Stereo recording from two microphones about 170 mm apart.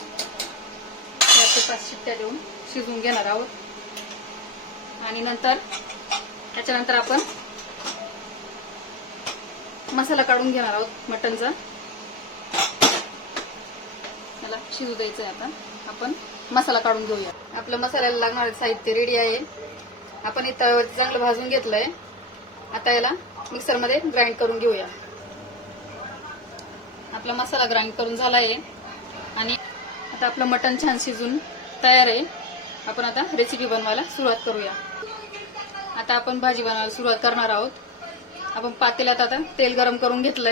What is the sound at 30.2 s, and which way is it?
A woman's voice, 45° left (ahead or behind).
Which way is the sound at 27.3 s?
35° left (ahead or behind).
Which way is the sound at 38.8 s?
40° left (ahead or behind).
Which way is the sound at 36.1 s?
40° left (ahead or behind).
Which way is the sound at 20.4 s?
50° left (ahead or behind).